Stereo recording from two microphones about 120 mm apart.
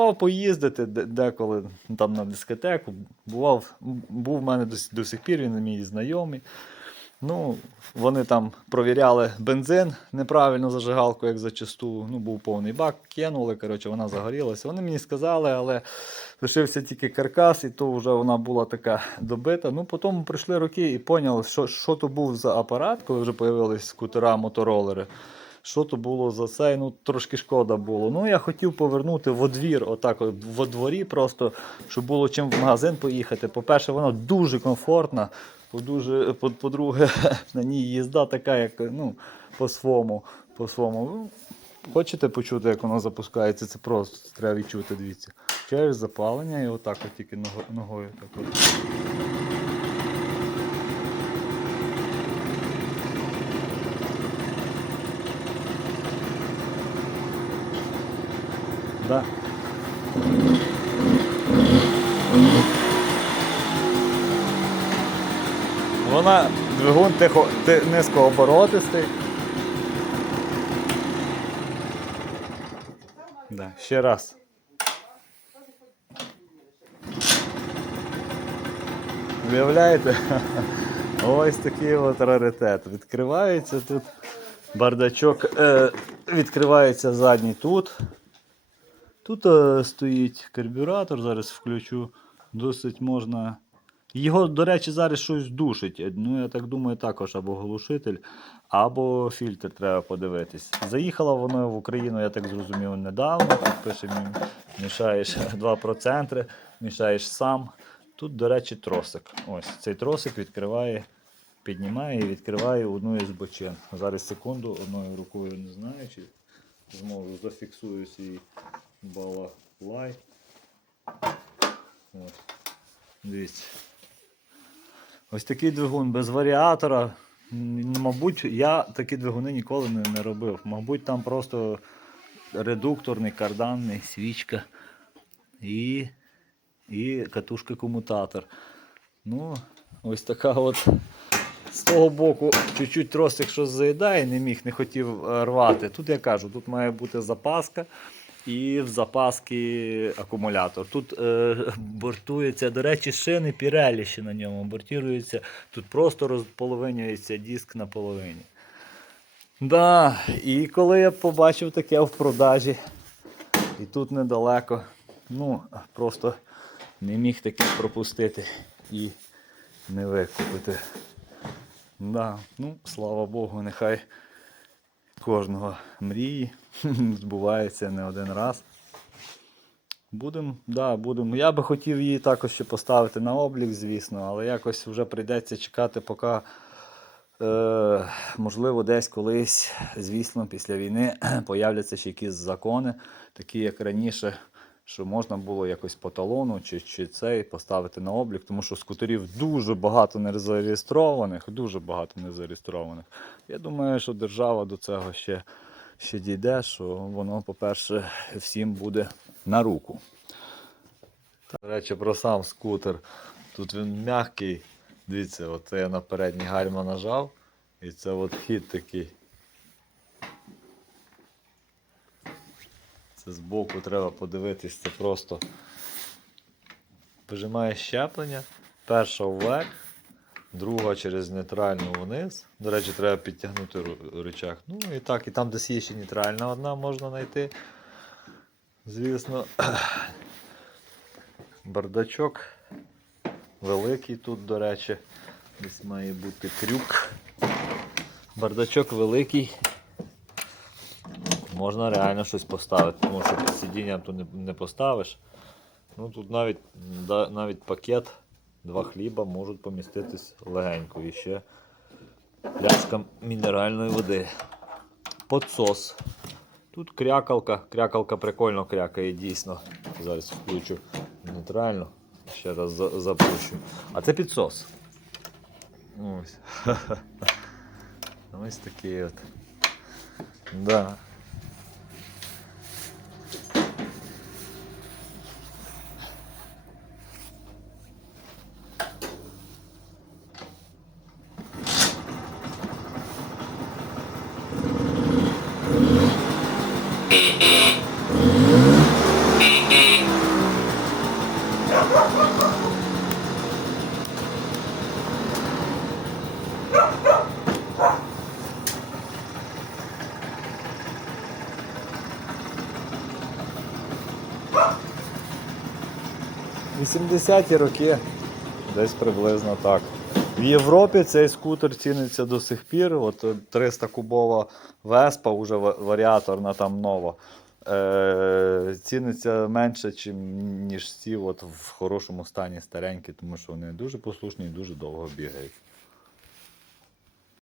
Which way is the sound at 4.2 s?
15° left (ahead or behind).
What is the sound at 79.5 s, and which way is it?
Speech, 20° left (ahead or behind).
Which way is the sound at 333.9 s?
55° left (ahead or behind).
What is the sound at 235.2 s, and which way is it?
Speech, 30° left (ahead or behind).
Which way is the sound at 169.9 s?
20° left (ahead or behind).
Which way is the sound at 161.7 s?
25° left (ahead or behind).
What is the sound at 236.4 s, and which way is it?
Speech, 10° left (ahead or behind).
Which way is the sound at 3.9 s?
30° left (ahead or behind).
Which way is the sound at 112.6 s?
20° left (ahead or behind).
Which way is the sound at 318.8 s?
35° left (ahead or behind).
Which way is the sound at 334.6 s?
15° left (ahead or behind).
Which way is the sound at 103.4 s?
25° left (ahead or behind).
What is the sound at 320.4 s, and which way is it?
Speech, 20° left (ahead or behind).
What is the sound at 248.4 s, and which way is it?
Speech, 15° left (ahead or behind).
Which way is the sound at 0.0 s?
5° left (ahead or behind).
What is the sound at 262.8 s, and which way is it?
Speech, 25° left (ahead or behind).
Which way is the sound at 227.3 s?
Centre (ahead or behind).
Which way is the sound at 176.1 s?
15° left (ahead or behind).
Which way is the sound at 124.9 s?
35° left (ahead or behind).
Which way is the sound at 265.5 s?
30° left (ahead or behind).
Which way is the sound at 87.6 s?
10° left (ahead or behind).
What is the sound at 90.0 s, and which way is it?
A man's voice, 15° left (ahead or behind).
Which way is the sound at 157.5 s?
25° left (ahead or behind).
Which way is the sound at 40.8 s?
5° left (ahead or behind).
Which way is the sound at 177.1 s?
10° left (ahead or behind).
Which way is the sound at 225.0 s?
50° left (ahead or behind).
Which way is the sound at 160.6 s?
15° left (ahead or behind).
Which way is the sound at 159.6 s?
40° left (ahead or behind).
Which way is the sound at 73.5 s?
Centre (ahead or behind).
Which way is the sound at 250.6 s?
30° left (ahead or behind).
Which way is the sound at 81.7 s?
30° left (ahead or behind).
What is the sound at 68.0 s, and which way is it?
Speech, 5° left (ahead or behind).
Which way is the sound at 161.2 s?
5° left (ahead or behind).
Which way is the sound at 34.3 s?
25° left (ahead or behind).